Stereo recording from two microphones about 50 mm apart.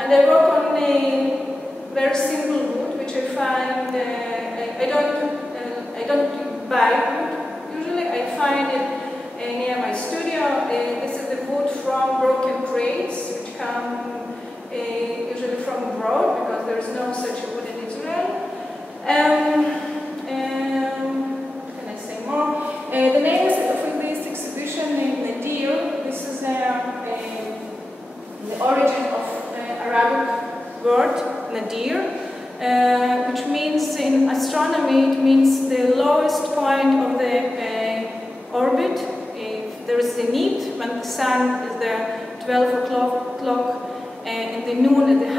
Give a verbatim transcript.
And I work on a very simple wood, which I find, uh, I, I don't uh, I don't buy wood usually, I find it uh, near my studio. Uh, this is the wood from broken crates, which come uh, usually from abroad, because there is no such a wood in Israel. Um, um, what can I say more? Uh, the name of this exhibition is Nadir. This is uh, uh, the origin of uh, Arabic word Nadir, uh, which means in astronomy it means the lowest point of the uh, orbit. If there is zenith, when the sun is there twelve o'clock uh, in the noon at the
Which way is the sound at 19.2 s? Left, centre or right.
Centre.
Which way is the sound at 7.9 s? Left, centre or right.
Centre.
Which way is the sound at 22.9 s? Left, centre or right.
Right.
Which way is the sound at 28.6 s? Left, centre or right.
Right.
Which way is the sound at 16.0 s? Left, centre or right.
Centre.